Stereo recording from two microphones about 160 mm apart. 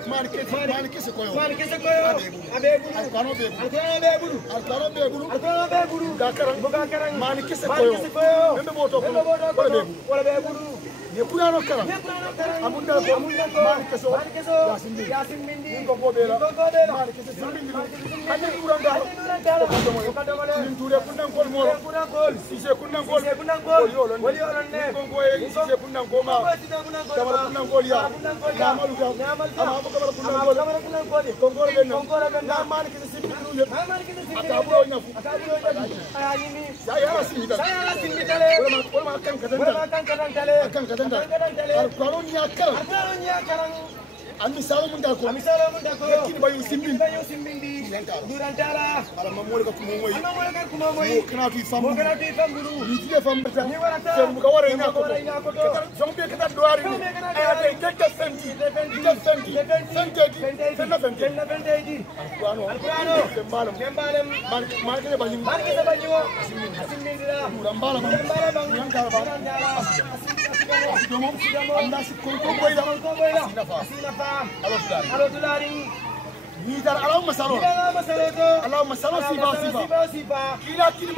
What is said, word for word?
Marque marque se koyo. Marque se koyo. Abeburu. Alquran beburu. Alquran beburu. Alquran beburu. Alquran beburu. Dakaran. Bugakaran. Marque se koyo. Marque se koyo. Membe moto ko. Wala beburu. Ye kurano karan. Ye kurano karan. Amunda ko. Amunda ko. Marque so. Marque so. Yasin bindi. Yasin bindi. Ko ko bela. Ko ko bela. Marque se bindi. Hande duranda. Hande duranda. Ko kaddo mo. Min dure kunnan kol moro. Kunnan kol. Sise kunnan kol. Sise kunnan kol. Woli olon ne. Ko ko e sise kunnan ko ma. Kamara kunnan kol ya. Namalu ka. Namalu ka. Kamara kunnan kol. Kamara kunnan kol. Kongor ben. Kongor ben. Na marque se bindi nule. Na marque se bindi. Akabro nyafu. Akabro nyafu. Ayani mi. Saya la simita. Saya la simita le. Wala ma wala ma kan kadan. Wala ma kan kadan tale. Kan kadan. Alquran ya karan. Alquran ya karan. Ami salu munda ko. Ami salu munda ko. Kini bayu simbin. Bayu simbindi. Durantala. Ala mamole ka kumo moy. Mamole ka kumo moy. Mo kana fi fam. Mo kana fi fam dulu. Ni ti fam ta. Ni warata. Sen mu ka wara ina ko. Jom be kata doari ni. Ay kete senti. Kete senti. Senti. Senna senti. Senna senti. Alquran. Alquran. Sembalem. Sembalem. Marke se banyu. Marke se banyu. Simbindi la. Durambala. Durambala bang. Yankara bang. Domo, anda si konko boyla, konko boyla. Sinafa, sinafa. Alo tulari, alo tulari. Ni dar alam masalo. Ni dar alam masalo to. Alam masalo sifa sifa. Sifa sifa. Kila kila.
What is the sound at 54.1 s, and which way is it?
A man's voice, 5° left (ahead or behind).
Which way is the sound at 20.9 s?
10° right (ahead or behind).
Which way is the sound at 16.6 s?
30° right (ahead or behind).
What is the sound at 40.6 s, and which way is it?
Speech, 25° left (ahead or behind).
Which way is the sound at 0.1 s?
60° left (ahead or behind).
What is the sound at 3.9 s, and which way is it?
A man's voice, 45° left (ahead or behind).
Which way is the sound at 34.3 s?
35° right (ahead or behind).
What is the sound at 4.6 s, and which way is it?
Speech, 35° left (ahead or behind).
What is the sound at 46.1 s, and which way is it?
Speech, 55° left (ahead or behind).